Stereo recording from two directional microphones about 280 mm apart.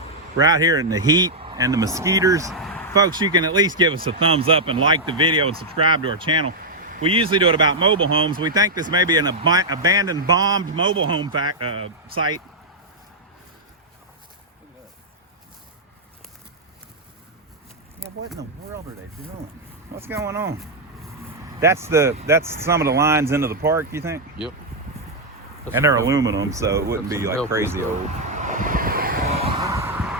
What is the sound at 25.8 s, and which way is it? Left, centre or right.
Speech, centre.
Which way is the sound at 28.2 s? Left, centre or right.
Right.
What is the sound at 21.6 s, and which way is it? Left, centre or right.
Speech, centre.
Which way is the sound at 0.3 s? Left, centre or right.
Centre.